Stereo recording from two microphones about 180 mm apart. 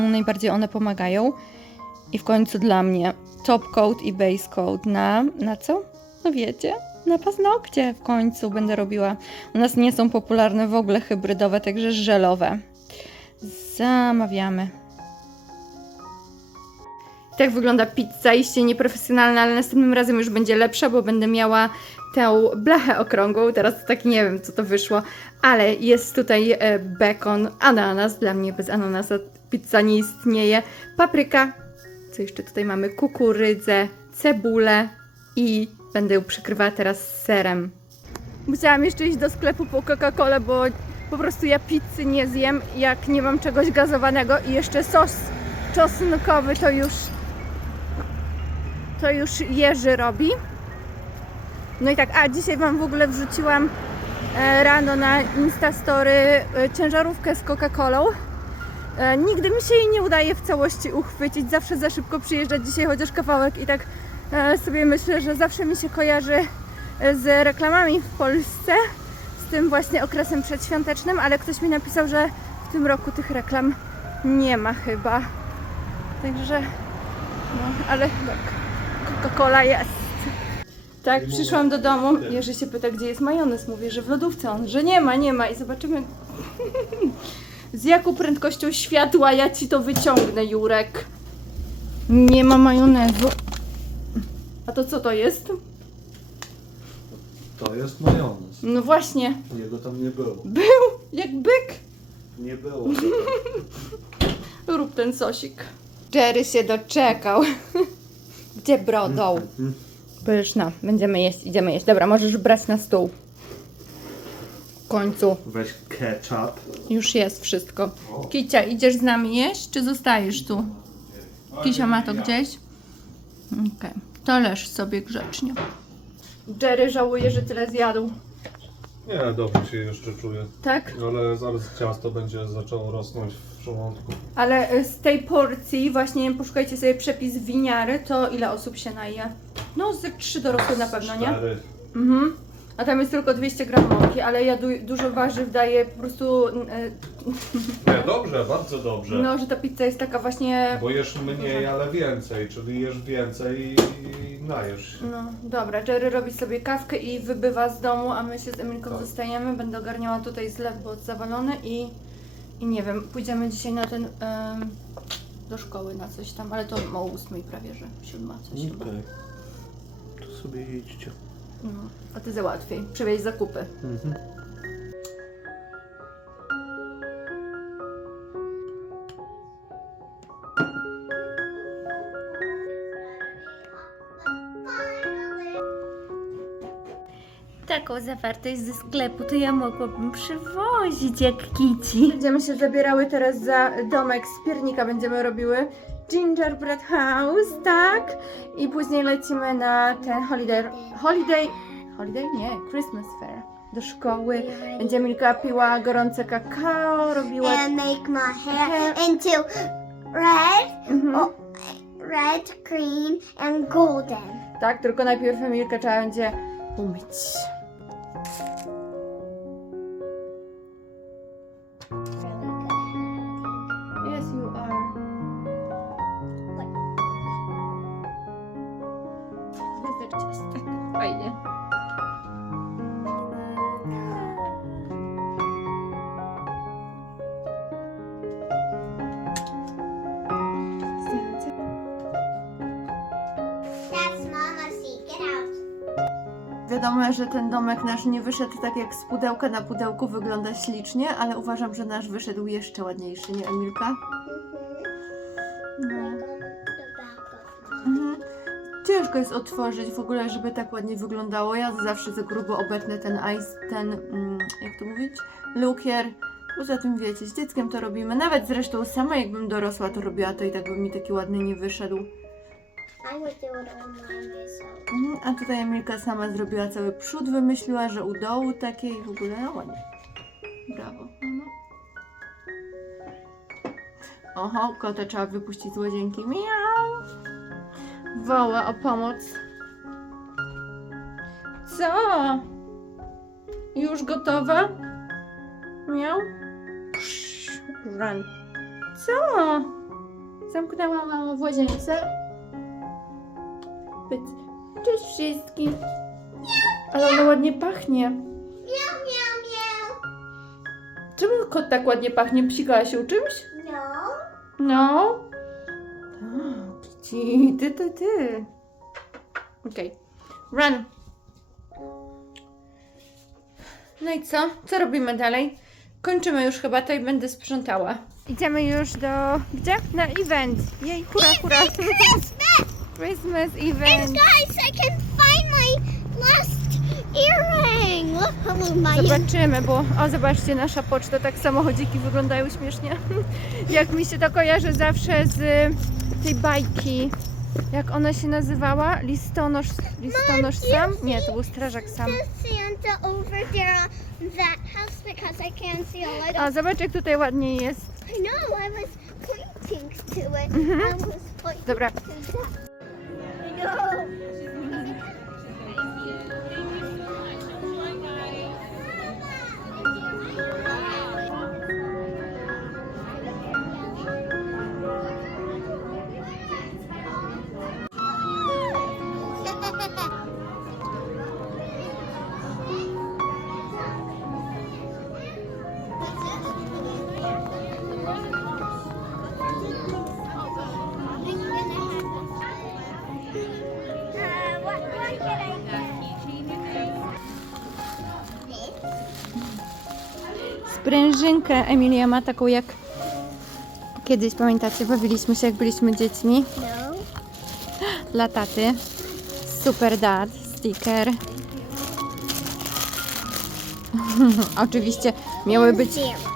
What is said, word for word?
Najbardziej one pomagają. I w końcu dla mnie top coat i base coat na, na co? No wiecie, na paznokcie w końcu będę robiła. U nas nie są popularne w ogóle hybrydowe, także żelowe. Zamawiamy. Tak wygląda pizza, iście nieprofesjonalna, ale następnym razem już będzie lepsza, bo będę miała tę blachę okrągłą. Teraz tak nie wiem, co to wyszło, ale jest tutaj bekon, ananas. Dla mnie bez ananasa pizza nie istnieje. Papryka. Co jeszcze tutaj mamy? Kukurydzę, cebulę i będę ją przykrywała teraz serem. Musiałam jeszcze iść do sklepu po Coca-Colę, bo po prostu ja pizzy nie zjem, jak nie mam czegoś gazowanego i jeszcze sos czosnkowy to już to już Jerzy robi. No i tak, a dzisiaj Wam w ogóle wrzuciłam e, rano na Instastory e, ciężarówkę z Coca-Colą. E, nigdy mi się jej nie udaje w całości uchwycić, zawsze za szybko przyjeżdża, dzisiaj chociaż kawałek i tak e, sobie myślę, że zawsze mi się kojarzy z reklamami w Polsce, z tym właśnie okresem przedświątecznym, ale ktoś mi napisał, że w tym roku tych reklam nie ma chyba. Także, no, ale tak, Coca-Cola jest. Tak, przyszłam do domu, Jerzy się pyta, gdzie jest majonez. Mówię, że w lodówce. On, że nie ma, nie ma i zobaczymy z jaką prędkością światła ja Ci to wyciągnę, Jurek. Nie ma majonezu. A to co to jest? To jest majonez. No właśnie. Jego tam nie było. Był? Jak byk? Nie było. Rób ten sosik. Jerry się doczekał. Gdzie brodą? Pyszna. Będziemy jeść, idziemy jeść. Dobra, możesz brać na stół. W końcu. Weź ketchup. Już jest wszystko. O. Kicia, idziesz z nami jeść, czy zostajesz tu? Kisia ma to gdzieś? Okej. Okay. To leż sobie grzecznie. Jerry żałuje, że tyle zjadł. Nie, dobrze się jeszcze czuję. Tak? Ale zaraz ciasto będzie zaczęło rosnąć w żołądku. Ale z tej porcji, właśnie poszukajcie sobie przepis winiary, to ile osób się naje? No z trzy dorosłe na pewno, nie? Cztery. Mhm. A tam jest tylko dwieście gram mąki, ale ja du dużo warzyw daję, po prostu... Nie, dobrze, bardzo dobrze. No, że ta pizza jest taka właśnie... Bo jesz mniej, ale więcej, czyli jesz więcej i najesz się. No, dobra, Jerry robi sobie kawkę i wybywa z domu, a my się z Emilką tak. zostajemy. Będę ogarniała tutaj zlew, bo zawalony i... I nie wiem, pójdziemy dzisiaj na ten... Ym, do szkoły na coś tam, ale to o ósmej prawie, że siódma coś okay. chyba. To sobie jedźcie. No, a Ty załatwiej, przywieź zakupy. Mhm. Taką zawartość ze sklepu to ja mogłabym przywozić jak kici. Będziemy się zabierały teraz za domek z piernika, będziemy robiły Gingerbread House, tak? I później lecimy na ten holiday, holiday, holiday? Nie, Christmas Fair. Do szkoły. Będzie Milka piła gorące kakao, robiła... And make my hair into red, mm-hmm. oh, red, green and golden. Tak, tylko najpierw Milka trzeba będzie umyć. really good at it, I think. Yes, you are. Like, wystarczy. Fajnie. Wiadomo, że ten domek nasz nie wyszedł tak jak z pudełka na pudełku, wygląda ślicznie, ale uważam, że nasz wyszedł jeszcze ładniejszy, nie Emilka? No. Mhm. Ciężko jest otworzyć w ogóle, żeby tak ładnie wyglądało. Ja zawsze za grubo obetnę ten ice, ten, mm, jak to mówić, lukier. Poza tym wiecie, z dzieckiem to robimy. Nawet zresztą sama jakbym dorosła to robiła, to i tak by mi taki ładny nie wyszedł. Mhm, a tutaj Emilka sama zrobiła cały przód, wymyśliła, że u dołu takie i w ogóle, no ładnie. Brawo. Mhm. Oho, kota trzeba wypuścić z łazienki. Miau! Woła o pomoc. Co? Już gotowa? Miał? Run. Co? Zamknęła mama w łazience? Pyc. Cześć wszystkim. Ale ono ładnie pachnie. Miau, miau, miau. Czemu kot tak ładnie pachnie? Psikała się czymś? No. No? Tak, ci, ty, ty, ty. Okej. Okay. Run. No i co? Co robimy dalej? Kończymy już chyba to i będę sprzątała. Idziemy już do... Gdzie? Na event. Jej, hura, hura. Christmas event. And guys, I can find my last earring. Look, my Zobaczymy, bo o, zobaczcie, nasza poczta, tak samochodziki wyglądają śmiesznie. Jak mi się to kojarzy zawsze z tej bajki. Jak ona się nazywała? Listonosz, listonosz Sam? Nie, to był strażak Sam. O, zobacz, jak tutaj ładnie jest. I know, I was pointing to it. Mhm. I was pointing Dobra. To that. Sprężynkę Emilia ma taką, jak kiedyś, pamiętacie, bawiliśmy się, jak byliśmy dziećmi. No. Dla taty. Super dad, sticker. Oczywiście miały być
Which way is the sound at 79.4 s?
15° left (ahead or behind).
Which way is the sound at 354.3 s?
60° left (ahead or behind).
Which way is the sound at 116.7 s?
Centre (ahead or behind).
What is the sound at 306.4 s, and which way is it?
Speech, 10° left (ahead or behind).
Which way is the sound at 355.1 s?
55° left (ahead or behind).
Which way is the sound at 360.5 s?
5° left (ahead or behind).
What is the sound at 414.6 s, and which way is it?
Speech, centre (ahead or behind).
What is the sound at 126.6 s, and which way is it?
A woman's voice, 10° left (ahead or behind).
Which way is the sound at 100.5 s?
Centre (ahead or behind).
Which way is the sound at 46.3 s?
10° left (ahead or behind).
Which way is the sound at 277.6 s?
10° right (ahead or behind).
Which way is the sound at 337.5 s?
30° left (ahead or behind).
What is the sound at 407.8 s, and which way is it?
Speech, centre (ahead or behind).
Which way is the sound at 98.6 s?
Centre (ahead or behind).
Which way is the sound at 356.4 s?
5° left (ahead or behind).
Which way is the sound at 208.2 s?
10° left (ahead or behind).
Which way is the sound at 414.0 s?
Centre (ahead or behind).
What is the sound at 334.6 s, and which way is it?
A child's voice, 60° left (ahead or behind).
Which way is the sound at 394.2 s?
15° right (ahead or behind).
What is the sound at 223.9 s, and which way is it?
Music, 5° left (ahead or behind).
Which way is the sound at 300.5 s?
5° right (ahead or behind).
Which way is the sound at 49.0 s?
15° left (ahead or behind).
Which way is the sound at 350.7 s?
5° left (ahead or behind).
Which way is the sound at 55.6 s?
15° left (ahead or behind).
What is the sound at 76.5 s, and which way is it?
Speech, 10° left (ahead or behind).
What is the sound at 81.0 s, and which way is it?
A woman's voice, 10° left (ahead or behind).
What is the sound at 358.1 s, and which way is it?
A child's voice, 60° left (ahead or behind).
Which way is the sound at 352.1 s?
65° left (ahead or behind).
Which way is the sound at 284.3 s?
10° right (ahead or behind).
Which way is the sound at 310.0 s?
5° left (ahead or behind).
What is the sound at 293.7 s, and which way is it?
Speech, centre (ahead or behind).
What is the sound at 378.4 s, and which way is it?
Music, 5° left (ahead or behind).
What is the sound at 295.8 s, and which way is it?
Speech, centre (ahead or behind).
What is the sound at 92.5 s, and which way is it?
A woman's voice, 5° right (ahead or behind).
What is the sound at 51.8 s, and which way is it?
Speech, 15° left (ahead or behind).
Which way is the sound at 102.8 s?
Centre (ahead or behind).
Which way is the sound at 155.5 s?
10° left (ahead or behind).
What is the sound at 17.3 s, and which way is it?
Speech, centre (ahead or behind).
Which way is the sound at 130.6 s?
10° left (ahead or behind).